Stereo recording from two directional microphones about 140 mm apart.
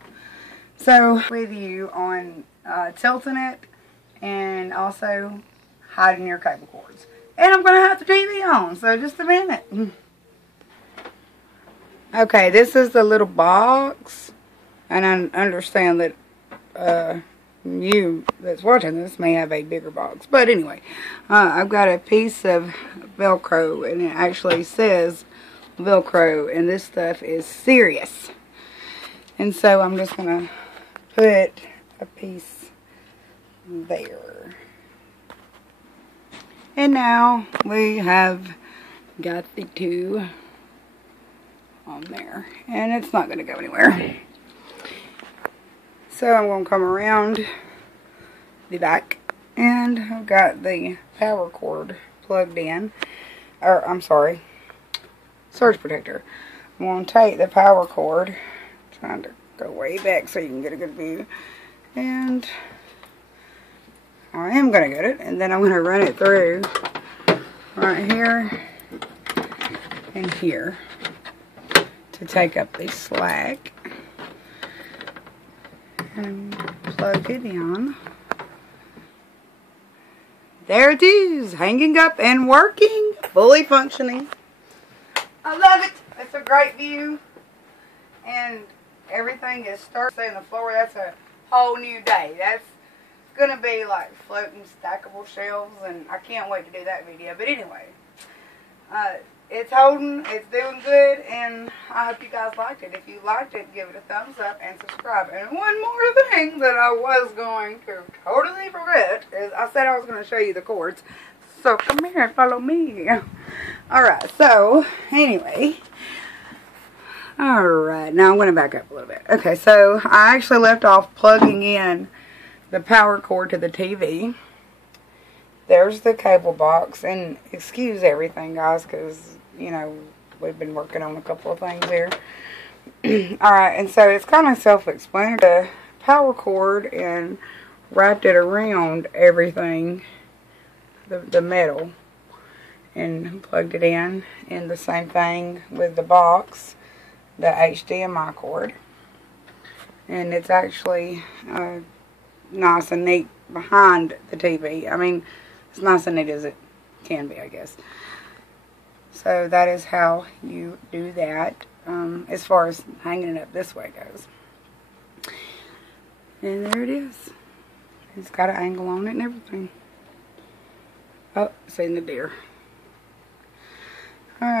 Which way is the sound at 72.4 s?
20° left (ahead or behind).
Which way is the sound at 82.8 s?
40° right (ahead or behind).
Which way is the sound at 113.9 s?
25° right (ahead or behind).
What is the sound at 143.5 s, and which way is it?
Speech, 10° left (ahead or behind).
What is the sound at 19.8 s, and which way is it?
A woman's voice, 20° left (ahead or behind).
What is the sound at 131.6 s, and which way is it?
Speech, 10° left (ahead or behind).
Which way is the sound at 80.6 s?
15° left (ahead or behind).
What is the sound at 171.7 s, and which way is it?
Speech, 5° right (ahead or behind).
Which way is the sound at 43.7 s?
5° right (ahead or behind).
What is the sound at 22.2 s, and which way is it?
Speech, 15° left (ahead or behind).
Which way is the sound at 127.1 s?
15° left (ahead or behind).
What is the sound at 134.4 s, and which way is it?
Speech, 10° left (ahead or behind).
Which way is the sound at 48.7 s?
Centre (ahead or behind).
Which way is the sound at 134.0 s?
5° right (ahead or behind).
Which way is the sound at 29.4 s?
25° left (ahead or behind).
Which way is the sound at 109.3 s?
10° left (ahead or behind).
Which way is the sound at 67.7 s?
15° left (ahead or behind).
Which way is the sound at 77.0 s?
15° left (ahead or behind).